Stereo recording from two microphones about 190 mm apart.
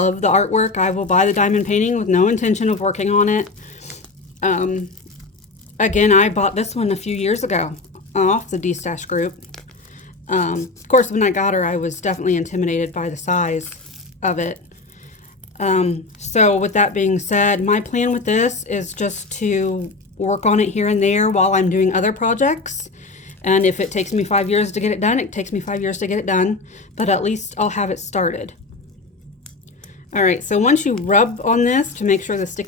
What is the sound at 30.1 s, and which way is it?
Speech, 40° left (ahead or behind).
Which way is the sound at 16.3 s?
40° left (ahead or behind).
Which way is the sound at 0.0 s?
40° left (ahead or behind).